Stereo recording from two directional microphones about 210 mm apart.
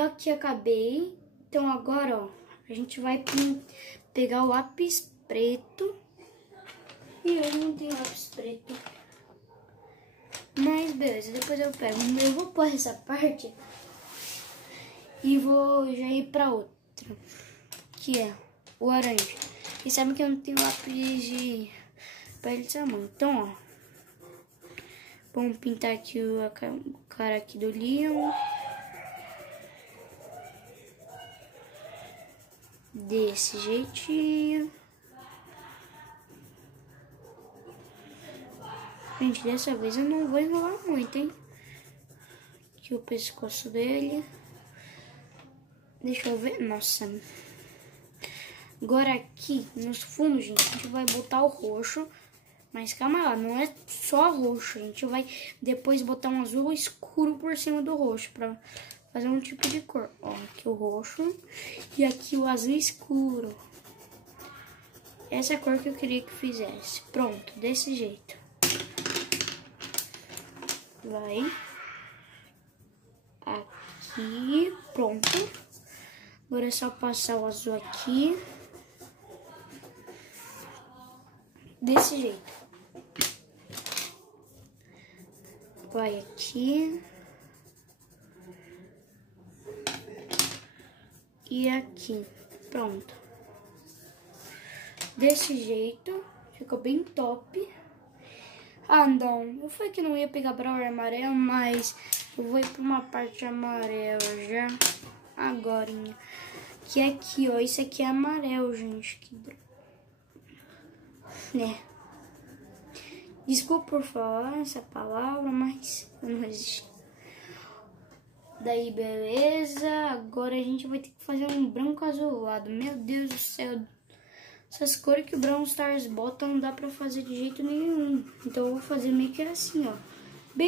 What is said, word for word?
Aqui acabei. Então agora, ó, a gente vai pegar o lápis preto. E eu não tenho lápis preto. Mas beleza, depois eu pego. Eu vou pôr essa parte e vou já ir pra outra, que é o laranja. E sabe que eu não tenho lápis de pele de salmão. Então, ó, vamos pintar aqui o cara aqui do Leon. Desse jeitinho. Gente, dessa vez eu não vou enrolar muito, hein? Aqui o pescoço dele. Deixa eu ver. Nossa. Agora aqui, nos fundos, gente, a gente vai botar o roxo. Mas calma lá, não é só roxo. A gente vai depois botar um azul escuro por cima do roxo. Pra fazer um tipo de cor. Ó, aqui o roxo. E aqui o azul escuro. Essa é a cor que eu queria que fizesse. Pronto, desse jeito. Vai aqui, pronto. Agora é só passar o azul aqui. Desse jeito. Vai aqui. E aqui, pronto. Desse jeito, ficou bem top. Ah, não, eu falei que não ia pegar Brawler amarelo, mas eu vou ir pra uma parte amarela já, agorinha. Que é aqui, ó, isso aqui é amarelo, gente. Que... É. Desculpa por falar essa palavra, mas não existe. Daí, beleza. Agora a gente vai ter que fazer um branco azulado. Meu Deus do céu. Essas cores que o Brawl Stars bota não dá pra fazer de jeito nenhum. Então eu vou fazer meio que assim, ó. Bem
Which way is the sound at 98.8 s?
50° right (ahead or behind).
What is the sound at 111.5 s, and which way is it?
A woman's voice, 45° right (ahead or behind).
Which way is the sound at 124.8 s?
45° right (ahead or behind).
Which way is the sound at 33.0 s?
50° right (ahead or behind).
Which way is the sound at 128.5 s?
35° right (ahead or behind).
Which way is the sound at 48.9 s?
45° right (ahead or behind).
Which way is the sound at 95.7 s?
45° right (ahead or behind).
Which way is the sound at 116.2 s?
45° right (ahead or behind).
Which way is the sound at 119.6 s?
30° right (ahead or behind).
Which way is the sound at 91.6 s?
40° right (ahead or behind).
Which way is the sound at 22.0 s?
50° right (ahead or behind).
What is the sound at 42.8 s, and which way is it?
Speech, 50° right (ahead or behind).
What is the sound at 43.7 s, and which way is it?
Speech, 50° right (ahead or behind).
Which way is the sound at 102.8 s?
50° right (ahead or behind).